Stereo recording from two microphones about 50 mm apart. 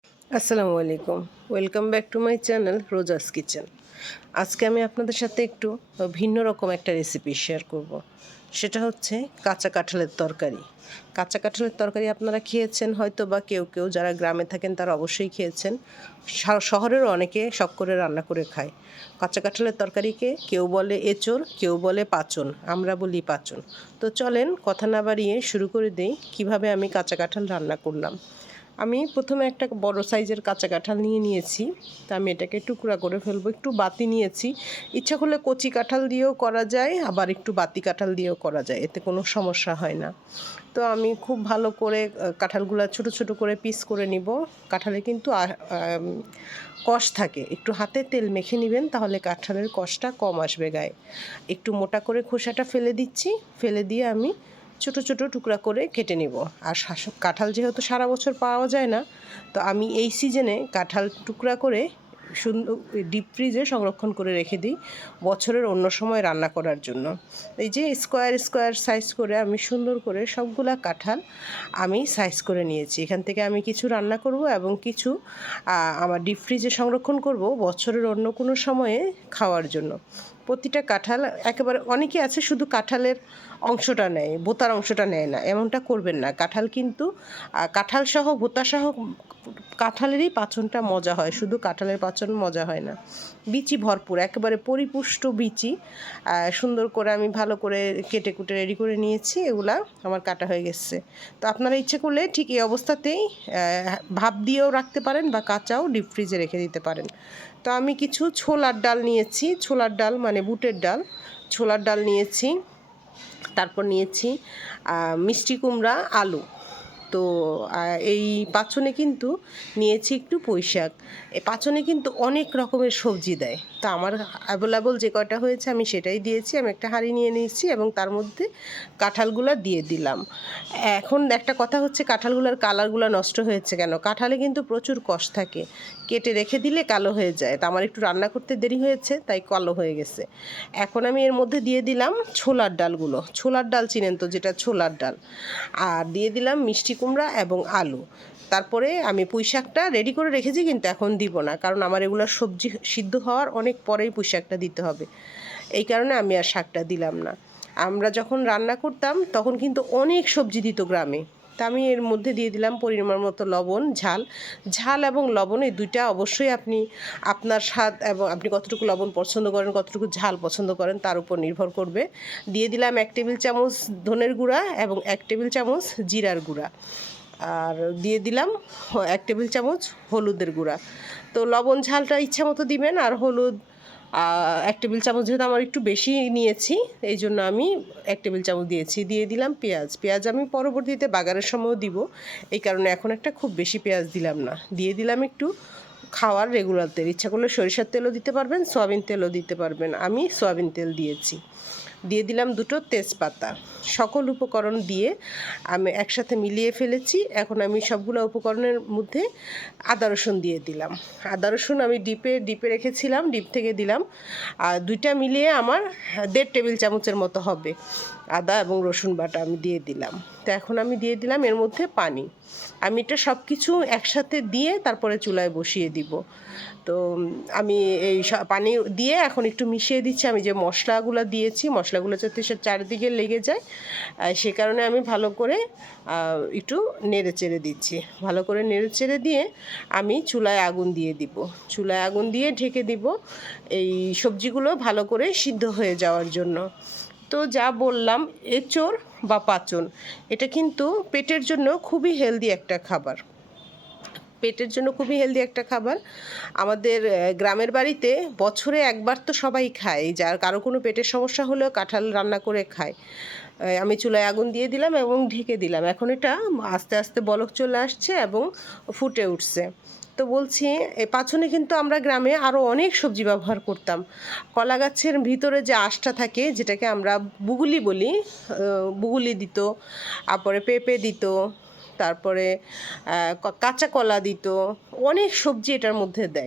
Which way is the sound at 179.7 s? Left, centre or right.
Left.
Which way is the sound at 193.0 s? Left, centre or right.
Left.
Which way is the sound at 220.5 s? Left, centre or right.
Left.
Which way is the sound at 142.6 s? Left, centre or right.
Centre.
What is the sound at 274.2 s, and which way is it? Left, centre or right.
Speech, left.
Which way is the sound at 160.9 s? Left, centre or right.
Centre.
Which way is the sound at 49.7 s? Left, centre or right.
Centre.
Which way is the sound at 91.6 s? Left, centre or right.
Left.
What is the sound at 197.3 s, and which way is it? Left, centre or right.
Speech, left.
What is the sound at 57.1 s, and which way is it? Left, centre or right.
A woman's voice, centre.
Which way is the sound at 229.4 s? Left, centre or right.
Left.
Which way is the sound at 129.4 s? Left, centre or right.
Left.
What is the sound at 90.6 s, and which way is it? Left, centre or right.
Speech, left.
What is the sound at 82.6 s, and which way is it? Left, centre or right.
Speech, left.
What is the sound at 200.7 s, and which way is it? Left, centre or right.
Speech, centre.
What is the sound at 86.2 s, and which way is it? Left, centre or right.
Speech, left.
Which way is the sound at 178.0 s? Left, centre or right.
Left.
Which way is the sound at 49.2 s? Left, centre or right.
Centre.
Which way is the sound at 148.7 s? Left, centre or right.
Centre.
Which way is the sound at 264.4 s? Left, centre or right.
Left.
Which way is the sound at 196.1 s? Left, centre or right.
Centre.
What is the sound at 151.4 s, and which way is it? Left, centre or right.
Speech, left.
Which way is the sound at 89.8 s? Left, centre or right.
Left.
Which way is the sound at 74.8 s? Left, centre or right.
Left.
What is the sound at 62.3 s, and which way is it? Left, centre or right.
Speech, left.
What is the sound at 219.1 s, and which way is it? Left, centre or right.
Speech, centre.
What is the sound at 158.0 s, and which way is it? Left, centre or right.
Speech, left.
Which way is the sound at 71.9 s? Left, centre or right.
Left.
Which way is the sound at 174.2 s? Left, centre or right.
Centre.